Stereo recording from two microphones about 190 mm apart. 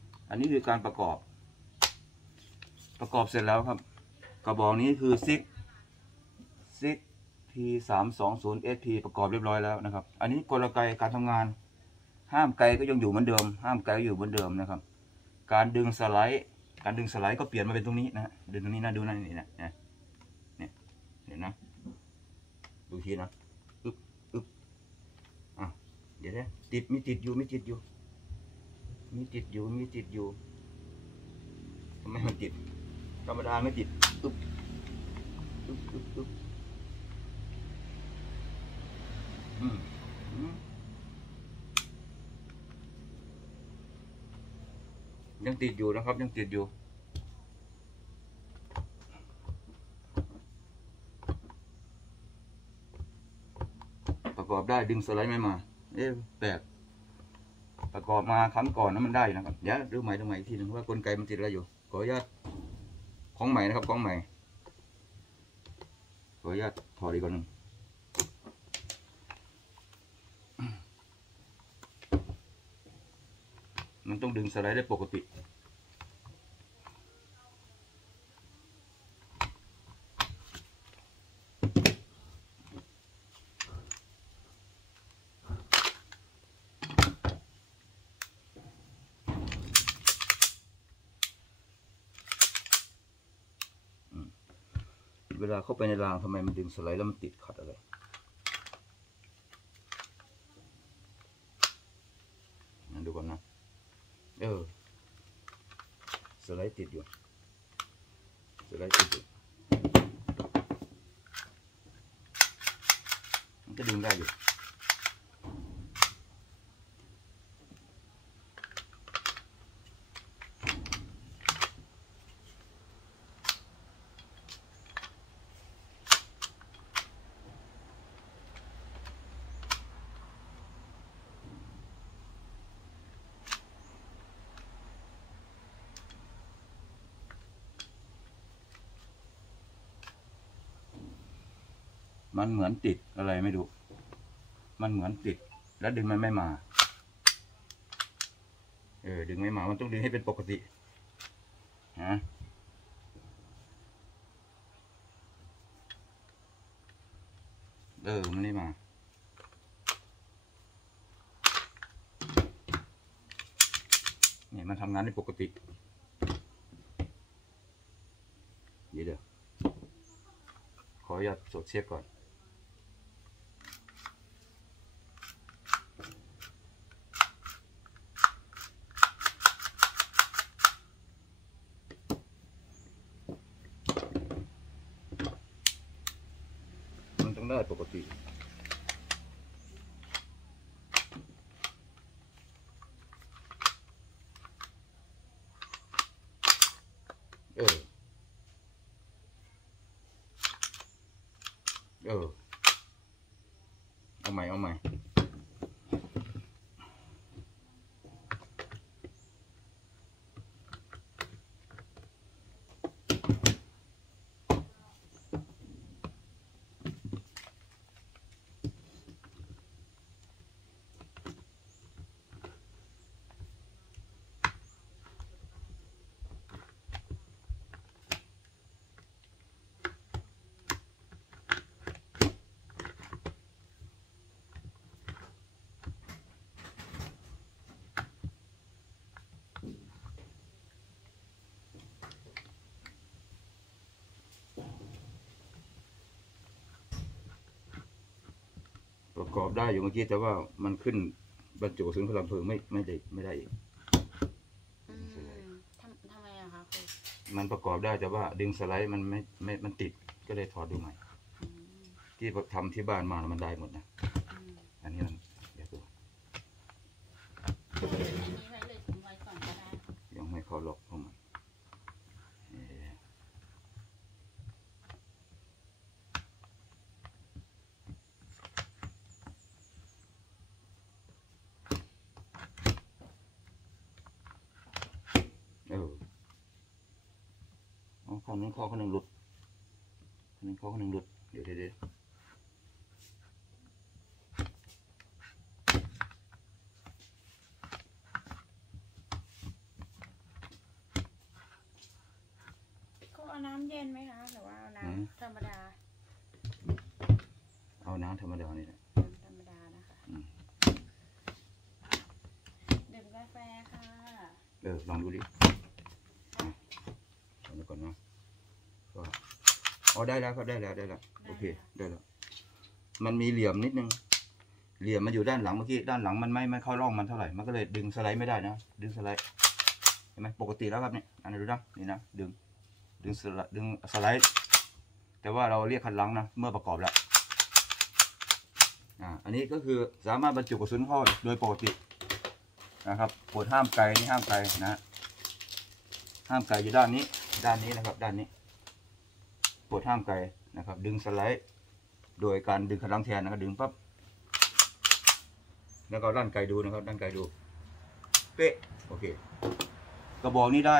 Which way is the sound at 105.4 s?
Centre (ahead or behind).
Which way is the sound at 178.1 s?
10° right (ahead or behind).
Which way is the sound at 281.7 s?
10° right (ahead or behind).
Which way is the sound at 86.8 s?
Centre (ahead or behind).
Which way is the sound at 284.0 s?
10° right (ahead or behind).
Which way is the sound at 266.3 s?
10° right (ahead or behind).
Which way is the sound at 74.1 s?
Centre (ahead or behind).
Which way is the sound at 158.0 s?
Centre (ahead or behind).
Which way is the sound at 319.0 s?
Centre (ahead or behind).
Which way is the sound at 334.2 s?
10° left (ahead or behind).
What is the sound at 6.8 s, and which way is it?
Speech, 10° right (ahead or behind).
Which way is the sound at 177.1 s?
10° right (ahead or behind).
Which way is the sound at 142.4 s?
5° right (ahead or behind).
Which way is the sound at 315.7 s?
5° right (ahead or behind).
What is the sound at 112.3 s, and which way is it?
Camera, 5° left (ahead or behind).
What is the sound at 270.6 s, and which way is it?
Typing, 5° right (ahead or behind).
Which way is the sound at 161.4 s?
10° right (ahead or behind).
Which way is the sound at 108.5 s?
Centre (ahead or behind).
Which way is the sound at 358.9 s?
Centre (ahead or behind).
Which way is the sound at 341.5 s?
25° left (ahead or behind).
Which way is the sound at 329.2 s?
10° left (ahead or behind).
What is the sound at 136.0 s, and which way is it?
Tick-tock, 5° left (ahead or behind).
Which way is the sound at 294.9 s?
Centre (ahead or behind).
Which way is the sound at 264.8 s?
5° right (ahead or behind).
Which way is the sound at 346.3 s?
Centre (ahead or behind).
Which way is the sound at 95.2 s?
Centre (ahead or behind).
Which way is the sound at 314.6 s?
5° right (ahead or behind).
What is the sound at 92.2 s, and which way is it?
Typing, 10° left (ahead or behind).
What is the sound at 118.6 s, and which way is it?
Typing, 5° right (ahead or behind).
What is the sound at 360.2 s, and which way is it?
Speech, 5° right (ahead or behind).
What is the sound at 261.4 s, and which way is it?
Music, 10° right (ahead or behind).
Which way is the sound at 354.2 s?
10° left (ahead or behind).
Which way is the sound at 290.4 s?
10° right (ahead or behind).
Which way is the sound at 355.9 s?
Centre (ahead or behind).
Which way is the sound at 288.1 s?
10° right (ahead or behind).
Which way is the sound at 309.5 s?
5° right (ahead or behind).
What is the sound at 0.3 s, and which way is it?
Speech, 10° right (ahead or behind).